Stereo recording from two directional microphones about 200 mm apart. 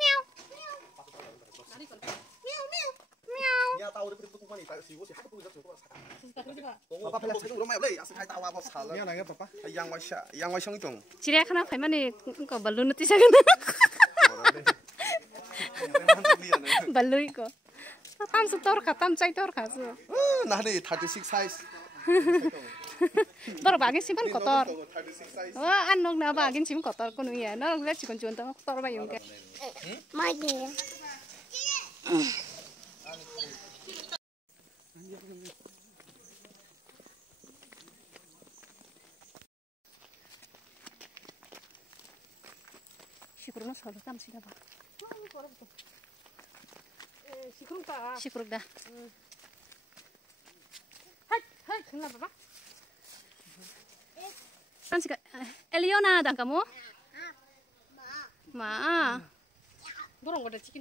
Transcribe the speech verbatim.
Meow. Meow. Meow meow. Meow. Nhà tao được được tumani tại xíu xíu không được được được. Papa phải làm nó mày lấy, asal khai tao vào xả lên. Nhà này cái papa. Yang ngoài xả, yang ngoài sông trồng. Chỉ là khana phải mà này có balloon nó tí sao cái. Balloon có. Tam số tor cả, tam trái tor cả chứ. Nah đi thirty-six size. Tor bagin simpan kotor. Wah, anong na bagin sim kotor kono ya. Na lihat si kunci untuk kotor ba yung ke. Magi. Sikurno solo tam sida ba. Eh, sikuruk ta. Sikuruk da. Hai, hai, kenapa ba? Francisca, Eliona, dan kamu? Ma. Ma. Dorong ada chicken.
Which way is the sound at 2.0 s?
15° left (ahead or behind).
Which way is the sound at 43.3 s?
10° left (ahead or behind).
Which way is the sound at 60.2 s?
35° left (ahead or behind).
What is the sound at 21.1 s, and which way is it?
A woman's voice, 40° right (ahead or behind).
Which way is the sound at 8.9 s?
60° left (ahead or behind).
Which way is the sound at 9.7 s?
5° left (ahead or behind).